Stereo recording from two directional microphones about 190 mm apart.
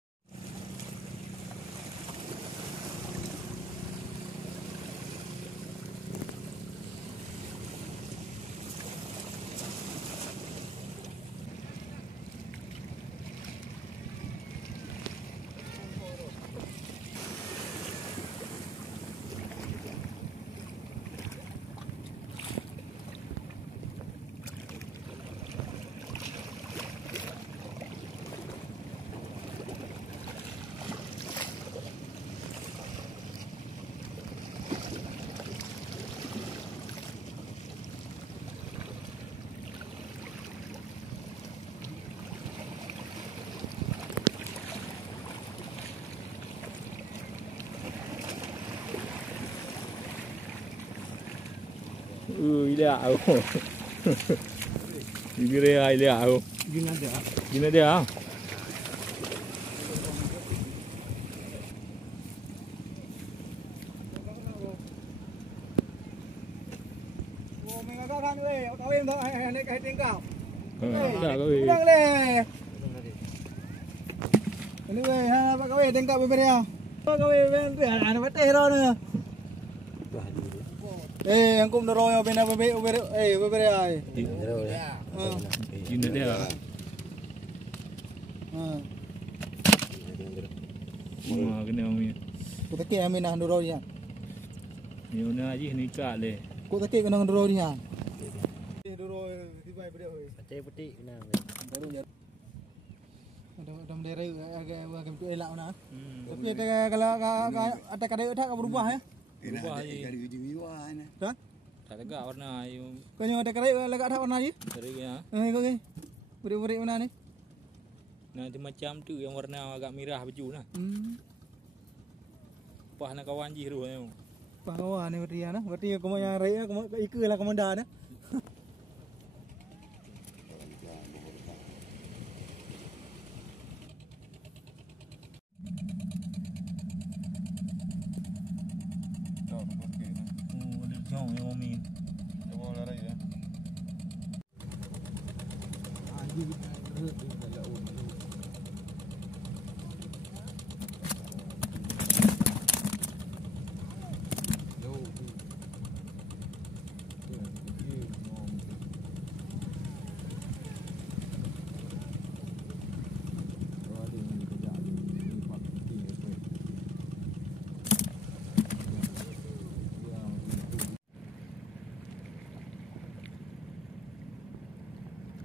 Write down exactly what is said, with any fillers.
Ừ, ile ảo. Ile ai ile ảo. Gina dia. Gina dia. Mình có các bạn ơi, có em thôi, hay hay tiếng cào. Dạ có gì. Đang lên. Ini weh, ha, Pak Kawe tengok beberapa. Pak Kawe ben tu ada betul hero ni. Eh, angkum dorong yang benda beberapa, eh beberapa ai. Ah. Ini dia. Ah. Wah, kena kami. Kau tak kira kami nak dorong dia. Ni mana aje ni kat le. Kau tak kira kena dorong dia. Dorong tiba beberapa. Peti peti kena. Baru ya. Ada daerah agak agak tu elak mana. Tapi kalau ada kadang ada berubah ya. Berubah je. Dari ujung bawah ni. Dah? Tak tegak warna ayu. Kau ni ada kadang agak ada warna je? Teriknya. Eh kau ni. Beri-beri mana ni? Nanti macam tu yang warna agak merah baju nah. Hmm. Pah nak kawan je tu ni. Pah kawan ni berarti nah. Berarti kau yang raya kau ikut lah komandan nah. Không, em không min. Em không là đây vậy. À, như cái nước này là ổn luôn. Đâu thì cái ngon. Đó thì mình phải giảm đi khoảng tí nữa thôi.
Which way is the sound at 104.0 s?
30° right (ahead or behind).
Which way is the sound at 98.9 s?
30° right (ahead or behind).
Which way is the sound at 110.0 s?
55° left (ahead or behind).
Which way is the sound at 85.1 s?
10° right (ahead or behind).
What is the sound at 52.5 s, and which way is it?
Speech, 10° left (ahead or behind).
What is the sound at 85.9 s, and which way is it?
Speech, 10° left (ahead or behind).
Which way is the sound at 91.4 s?
5° left (ahead or behind).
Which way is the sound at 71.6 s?
25° right (ahead or behind).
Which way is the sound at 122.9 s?
5° right (ahead or behind).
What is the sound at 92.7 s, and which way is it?
Speech, 20° right (ahead or behind).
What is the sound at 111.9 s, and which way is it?
Speech, centre (ahead or behind).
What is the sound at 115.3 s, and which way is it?
Speech, 25° right (ahead or behind).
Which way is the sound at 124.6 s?
15° right (ahead or behind).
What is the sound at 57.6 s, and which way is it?
Speech, 5° left (ahead or behind).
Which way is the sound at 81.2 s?
20° right (ahead or behind).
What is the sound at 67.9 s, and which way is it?
Speech, 35° right (ahead or behind).